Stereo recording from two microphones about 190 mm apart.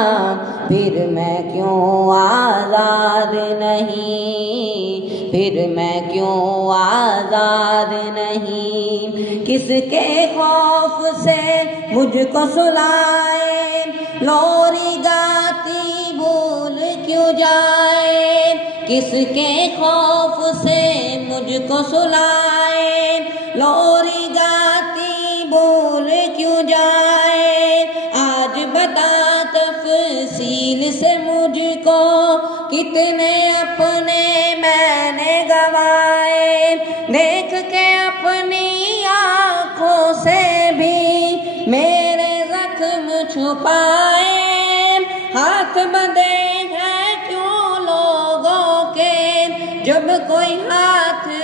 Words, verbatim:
फिर मैं क्यों आज़ाद नहीं, फिर मैं क्यों आज़ाद नहीं। किसके खौफ से मुझको सुलाए, लोरी गाती भूल क्यों जाए। किसके खौफ से मुझको सुलाए, लोरी गाती भूल क्यों जाए। आज बता तफसील से मुझको, कितने अपने मैंने गवाए। देख के अपनी आँखों से भी मेरे जख्म छुपाए। हाथ बंधे हैं क्यों लोगों के, जब कोई हाथ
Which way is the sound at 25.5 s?
40° left (ahead or behind).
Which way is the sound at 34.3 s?
15° left (ahead or behind).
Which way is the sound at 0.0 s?
20° right (ahead or behind).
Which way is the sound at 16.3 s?
20° left (ahead or behind).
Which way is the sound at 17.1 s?
20° left (ahead or behind).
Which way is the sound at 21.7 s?
30° left (ahead or behind).